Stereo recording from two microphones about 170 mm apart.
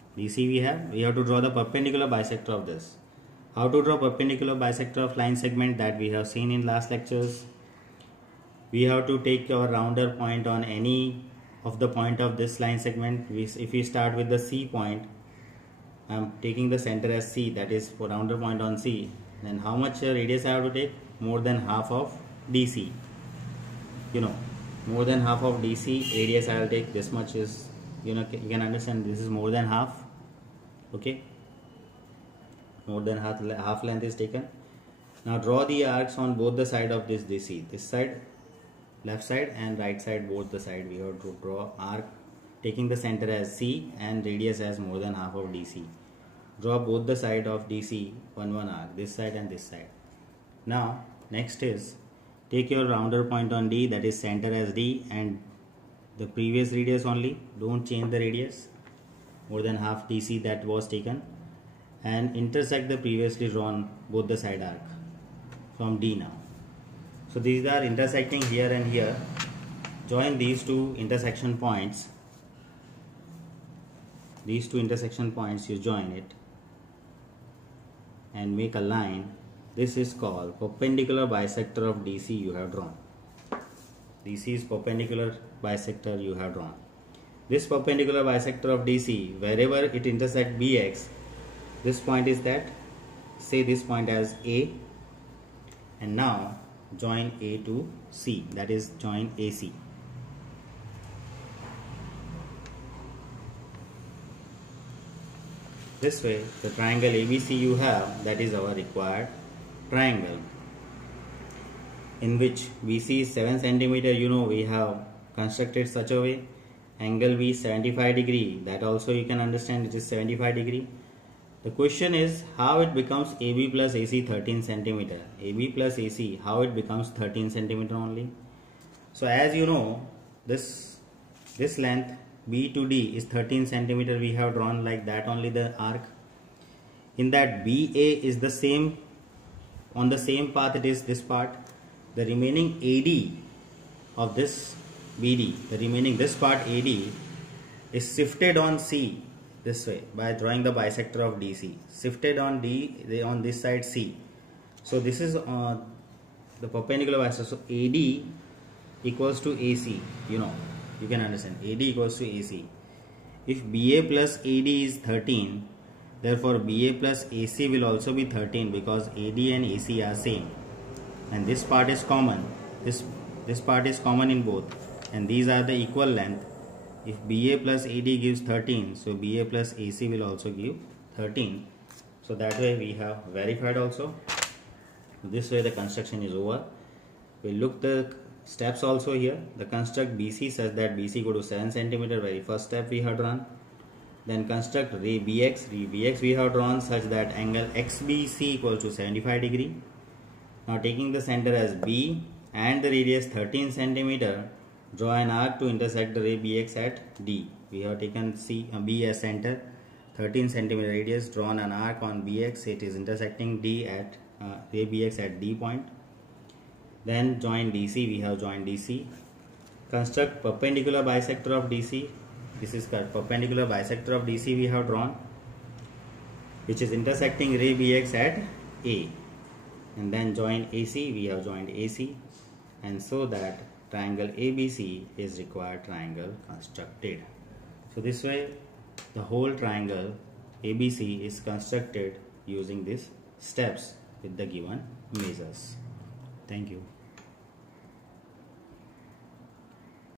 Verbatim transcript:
B C we have. We have to draw the perpendicular bisector of this. How to draw perpendicular bisector of line segment, that we have seen in last lectures. We have to take your rounder point on any of the point of this line segment. We, if we start with the C point, I am taking the center as C, that is for rounder point on C. Then how much radius I have to take? More than half of D C. You know, more than half of D C radius I will take. This much is, you know, you can understand this is more than half. Okay, more than half, half length is taken. Now draw the arcs on both the side of this D C. This side, left side, and right side, both the side. We have to draw arc taking the center as C and radius as more than half of D C. Draw both the side of D C one one arc, this side and this side. Now next is take your rounder point on D, that is center as D, and the previous radius only. Don't change the radius. More than half D C that was taken, and intersect the previously drawn both the side arc from D now. So these are intersecting here and here. Join these two intersection points. These two intersection points, you join it and make a line. This is called perpendicular bisector of D C you have drawn. D C is perpendicular bisector you have drawn. This perpendicular bisector of D C, wherever it intersects B X, this point is that, say this point as A, and now join A to C, that is join A C. This way the triangle A B C you have, that is our required triangle, in which B C is seven centimeter. You know, we have constructed such a way. Angle B seventy-five degree, that also you can understand it is seventy-five degree. The question is how it becomes A B plus A C thirteen centimeter. A B plus A C, how it becomes thirteen centimeter only. So as you know, this this length B to D is thirteen centimeter. We have drawn like that only the arc. In that B A is the same, on the same path it is this part. The remaining A D of this B D, the remaining this part A D is shifted on C this way by drawing the bisector of D C. Shifted on D, on this side C. So this is uh, the perpendicular bisector. So A D equals to A C. You know, you can understand A D equals to A C. If B A plus A D is thirteen, therefore B A plus A C will also be thirteen, because A D and A C are same, and this part is common. This this part is common in both, and these are the equal length. If B A plus A D gives thirteen, so B A plus A C will also give thirteen. So that way we have verified also. This way the construction is over. We look the steps also here. The construct B C says that B C go to seven centimeter. Very first step we have drawn. Then construct ray B X. Ray B X we have drawn such that angle X B C equals to seventy-five degree. Now taking the center as B and the radius thirteen centimeter, draw an arc to intersect the ray B X at D. We have taken C, uh, B as center, thirteen centimeter radius, drawn an arc on B X. It is intersecting D at uh, ray B X at D point. Then join D C. We have joined D C. Construct perpendicular bisector of D C. This is called perpendicular bisector of D C we have drawn, which is intersecting ray B X at A. And then join A C. We have joined A C, and so that triangle A B C is required triangle constructed. So this way the whole triangle A B C is constructed using these steps with the given measures. Thank you.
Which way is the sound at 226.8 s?
45° right (ahead or behind).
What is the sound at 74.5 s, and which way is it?
Speech, 35° right (ahead or behind).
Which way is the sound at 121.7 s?
40° right (ahead or behind).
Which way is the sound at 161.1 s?
55° right (ahead or behind).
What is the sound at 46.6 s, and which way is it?
Speech, 35° right (ahead or behind).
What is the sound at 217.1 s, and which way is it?
Speech, 40° right (ahead or behind).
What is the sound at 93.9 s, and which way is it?
Speech, 40° right (ahead or behind).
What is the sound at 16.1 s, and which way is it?
Speech, 40° right (ahead or behind).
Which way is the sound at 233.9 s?
45° right (ahead or behind).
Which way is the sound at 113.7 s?
45° right (ahead or behind).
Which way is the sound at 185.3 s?
45° right (ahead or behind).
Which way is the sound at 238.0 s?
55° right (ahead or behind).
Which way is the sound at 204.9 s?
40° right (ahead or behind).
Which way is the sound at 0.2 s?
45° right (ahead or behind).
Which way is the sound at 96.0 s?
50° right (ahead or behind).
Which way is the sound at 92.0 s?
40° right (ahead or behind).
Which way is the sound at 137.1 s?
50° right (ahead or behind).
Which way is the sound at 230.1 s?
40° right (ahead or behind).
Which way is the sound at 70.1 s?
50° right (ahead or behind).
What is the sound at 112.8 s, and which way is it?
A man's voice, 45° right (ahead or behind).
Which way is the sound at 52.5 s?
40° right (ahead or behind).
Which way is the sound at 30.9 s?
35° right (ahead or behind).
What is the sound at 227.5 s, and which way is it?
Speech, 55° right (ahead or behind).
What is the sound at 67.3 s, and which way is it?
Speech, 40° right (ahead or behind).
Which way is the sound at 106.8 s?
45° right (ahead or behind).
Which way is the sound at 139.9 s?
45° right (ahead or behind).